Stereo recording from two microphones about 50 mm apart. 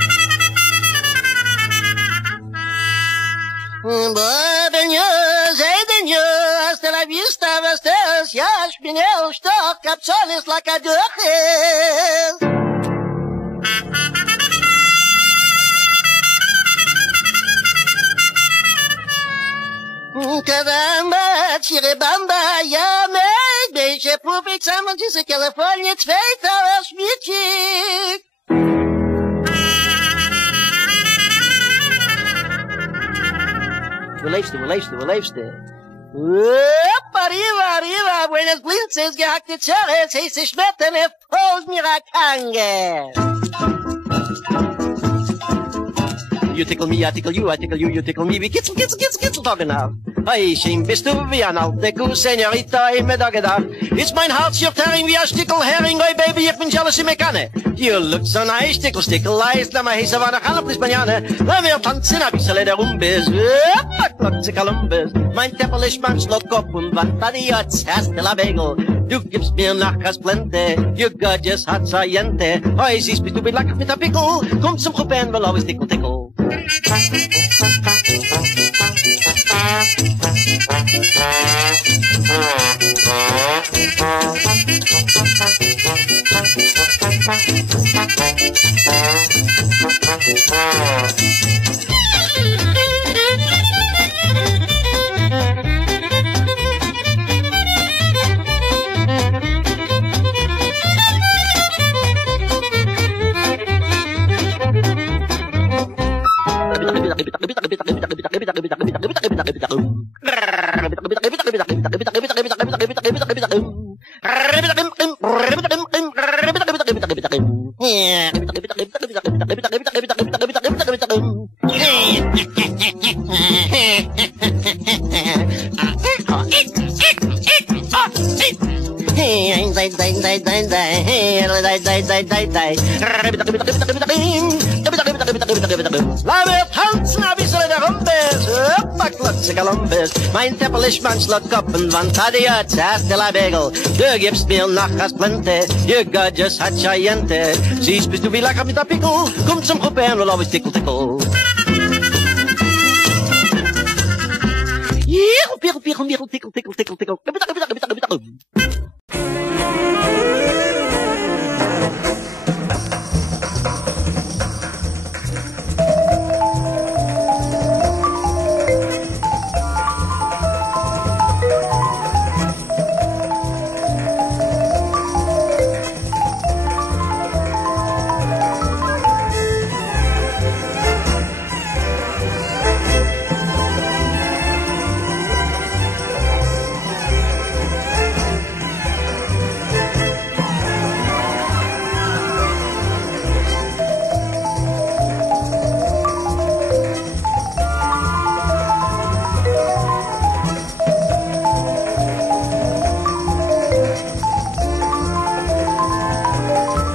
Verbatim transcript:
Бабенья, зайденья, остановись, ставастес, я шпинел, что капсолис лакадёхес. Caramba, tiribamba, ja, meid, beetje proefig samen deze Californië tweetal als mietjik. Beleefste, beleefste, beleefste. Op, arriba, arriba, buenas blinces, gehackte Charles, heisse Schmetten,ef, pose mirakange. You tickle me, I tickle you, I tickle you, you tickle me. Vi kitzel, kitzel, kitzel, kitzeldagen av. Hei, Kim, bist du wie ein alte Kuh, Senorita, immer da gedacht. Ist mein Hals hier tearing wie ein Stickel Hering, oi baby, ich bin jealous in Mekane. You look so nice, Stickel, Stickel, Eis, la ma heisse war nach alle, please, Banane. La mir tanzen, a bissele der Rumbis. Up, klotze Columbus. Mein Teppel ist mein Schluckkopf und Vantadiotz, hast de la Bagel. Du gibst mir nach Splente, you gorgeous hot sciente. Hoi, siehst, bist du mit Lack mit der Pickel. Komm zum Gruppen, weil always tickle, tickle. La wir tanzen a bissel der Rumbis, hoppa, klotze Columbus. Mein Teppel ist mein Schluckkopf und Vantadiotz, hast de la Bagel. Du gibst mir nach Splente, you gorgeous hot sciente. Siehst, bist du wie Lack mit der Pickel, komm zum Gruppen, will always tickle, tickle. Yeah, pirl, pirl, pirl, tickle, tickle, tickle, tickle.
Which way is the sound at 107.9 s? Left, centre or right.
Right.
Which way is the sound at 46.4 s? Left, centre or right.
Right.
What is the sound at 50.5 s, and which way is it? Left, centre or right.
Music, centre.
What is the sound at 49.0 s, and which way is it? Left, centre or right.
Speech, centre.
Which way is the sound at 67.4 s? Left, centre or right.
Centre.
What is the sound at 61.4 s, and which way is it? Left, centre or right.
Music, centre.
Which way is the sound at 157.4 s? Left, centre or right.
Right.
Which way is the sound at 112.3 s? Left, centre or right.
Right.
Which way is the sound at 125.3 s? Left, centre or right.
Centre.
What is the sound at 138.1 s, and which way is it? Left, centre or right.
Music, centre.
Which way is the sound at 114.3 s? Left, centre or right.
Right.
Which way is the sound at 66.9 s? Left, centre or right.
Right.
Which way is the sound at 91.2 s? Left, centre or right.
Centre.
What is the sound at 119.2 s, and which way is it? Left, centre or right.
Music, right.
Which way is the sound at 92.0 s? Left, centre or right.
Right.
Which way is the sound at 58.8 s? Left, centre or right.
Centre.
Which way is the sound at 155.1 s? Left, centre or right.
Centre.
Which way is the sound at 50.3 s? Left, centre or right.
Right.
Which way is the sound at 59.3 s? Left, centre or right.
Right.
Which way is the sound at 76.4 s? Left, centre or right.
Right.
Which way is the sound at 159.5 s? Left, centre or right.
Right.